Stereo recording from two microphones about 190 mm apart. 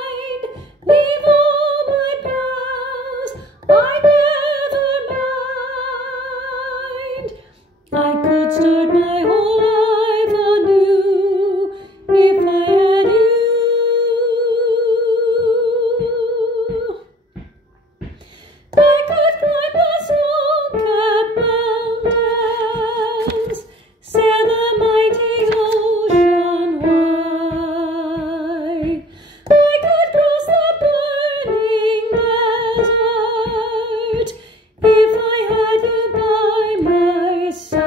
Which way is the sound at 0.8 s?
25° right (ahead or behind).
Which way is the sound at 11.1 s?
25° right (ahead or behind).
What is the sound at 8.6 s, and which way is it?
Music, 30° right (ahead or behind).